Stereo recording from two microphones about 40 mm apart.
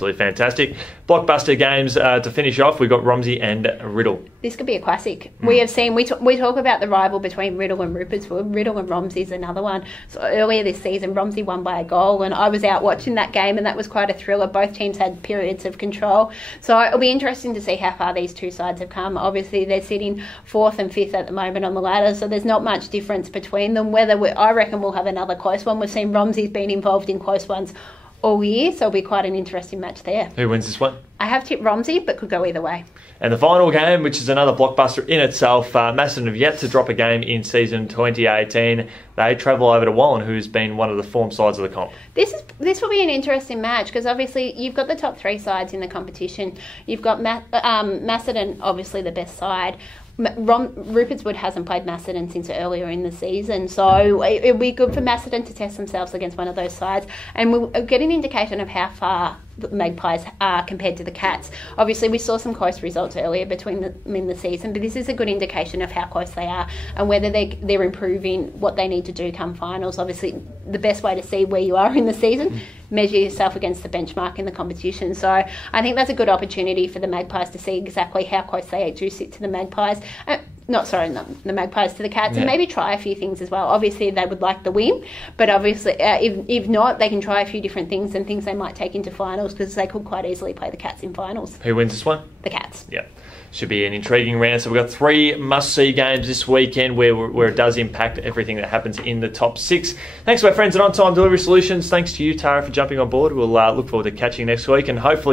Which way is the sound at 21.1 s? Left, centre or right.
Centre.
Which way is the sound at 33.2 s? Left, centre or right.
Right.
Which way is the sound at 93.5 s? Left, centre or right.
Right.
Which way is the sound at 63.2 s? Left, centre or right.
Centre.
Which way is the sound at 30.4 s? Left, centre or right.
Right.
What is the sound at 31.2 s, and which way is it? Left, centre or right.
A woman's voice, left.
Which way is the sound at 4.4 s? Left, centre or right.
Left.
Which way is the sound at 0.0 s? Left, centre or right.
Right.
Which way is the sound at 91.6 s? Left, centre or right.
Right.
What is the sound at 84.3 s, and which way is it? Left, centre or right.
A woman's voice, centre.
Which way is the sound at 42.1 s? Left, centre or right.
Left.